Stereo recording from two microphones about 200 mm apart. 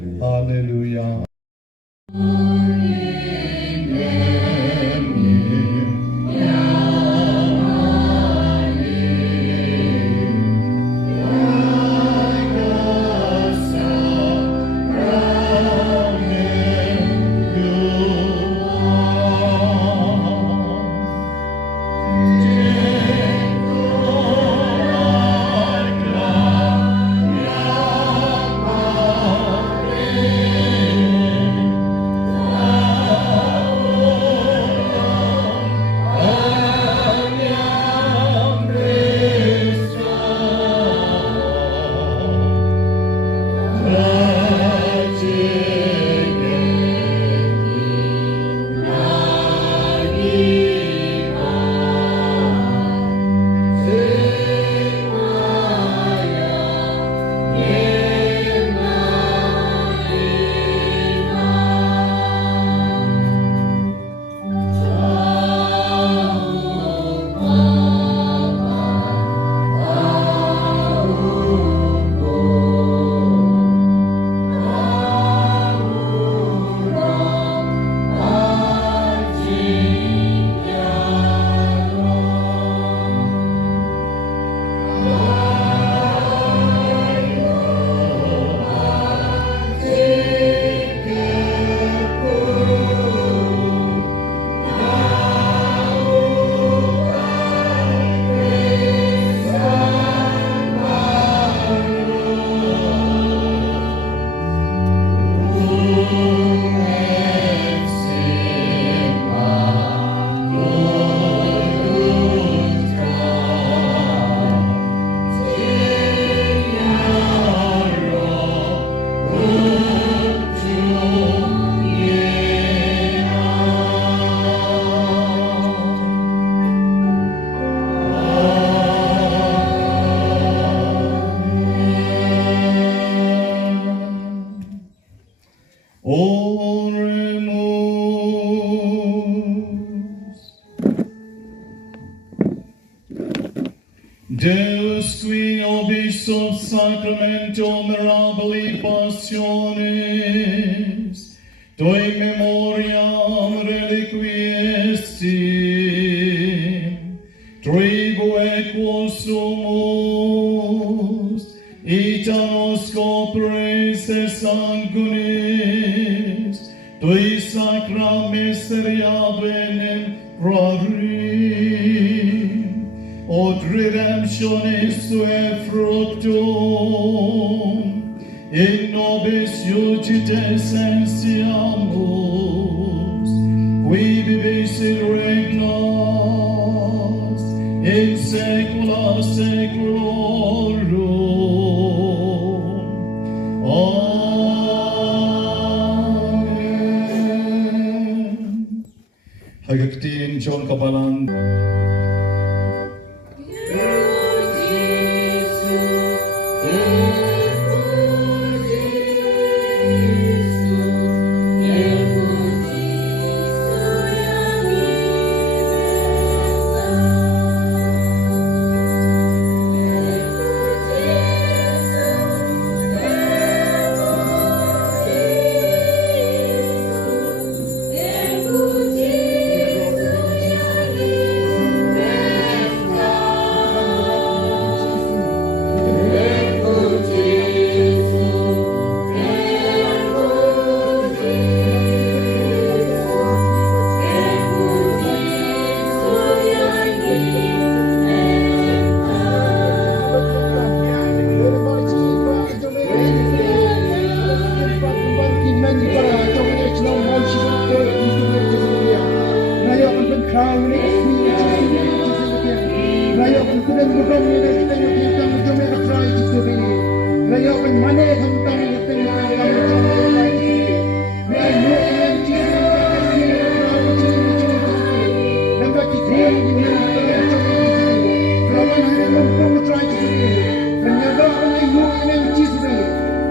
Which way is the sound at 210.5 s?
55° left (ahead or behind).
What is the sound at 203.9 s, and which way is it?
Music, 50° left (ahead or behind).